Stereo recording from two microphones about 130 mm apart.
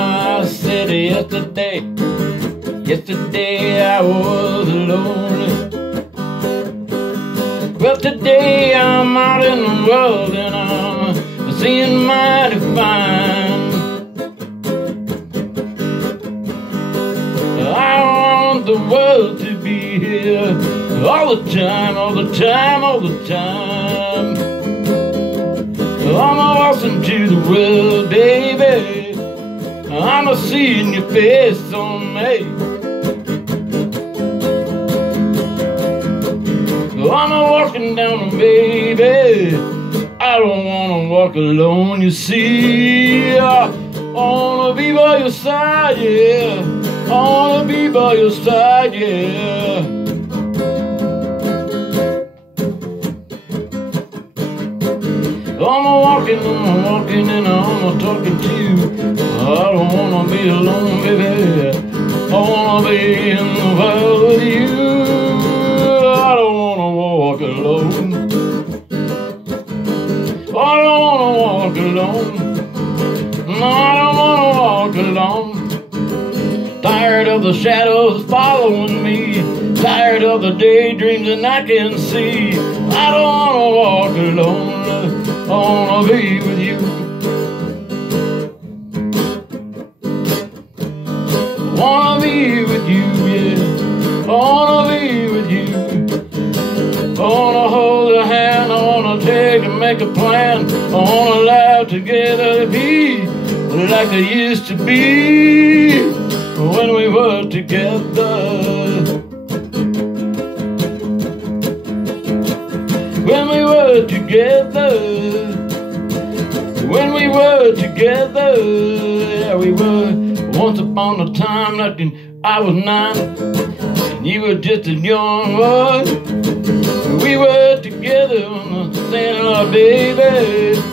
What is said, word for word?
I said yesterday, yesterday I was lonely. Well, today I'm out in the world and I'm seeing mighty fine. I want the world to be here all the time, all the time, all the time. I'm walking to the world, baby. I'm a seeing your face on me. I'm a walking down the baby. I don't wanna walk alone, you see. I wanna be by your side, yeah. I wanna be by your side, yeah. I'm a walking, I'm a walking, and I'm a talking to you. I don't wanna be alone, baby. I wanna be in the world with you. I don't wanna walk alone. I don't wanna walk alone. No, I don't wanna walk alone. Tired of the shadows following me. Tired of the daydreams that I can see. I don't wanna walk alone. I wanna be with you. I wanna be with you, yeah. I wanna be with you. I wanna hold your hand. I wanna take and make a plan. I wanna laugh together to be like they used to be when we were together. When we were together, when we were together, yeah, we were. Once upon a time, like I was nine, and you were just a young boy. We were together on the sand, baby.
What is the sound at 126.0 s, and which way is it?
Music, 35° right (ahead or behind).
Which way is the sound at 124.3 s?
Centre (ahead or behind).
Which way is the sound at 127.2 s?
Centre (ahead or behind).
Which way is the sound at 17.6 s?
Centre (ahead or behind).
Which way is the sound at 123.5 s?
35° right (ahead or behind).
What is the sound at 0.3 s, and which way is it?
Music, centre (ahead or behind).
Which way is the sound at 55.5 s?
Centre (ahead or behind).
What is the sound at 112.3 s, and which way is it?
Music, 40° right (ahead or behind).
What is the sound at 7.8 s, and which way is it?
Music, centre (ahead or behind).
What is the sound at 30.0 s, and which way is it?
Music, centre (ahead or behind).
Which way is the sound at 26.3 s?
Centre (ahead or behind).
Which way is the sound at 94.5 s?
Centre (ahead or behind).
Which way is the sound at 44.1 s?
Centre (ahead or behind).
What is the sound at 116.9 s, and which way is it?
Music, centre (ahead or behind).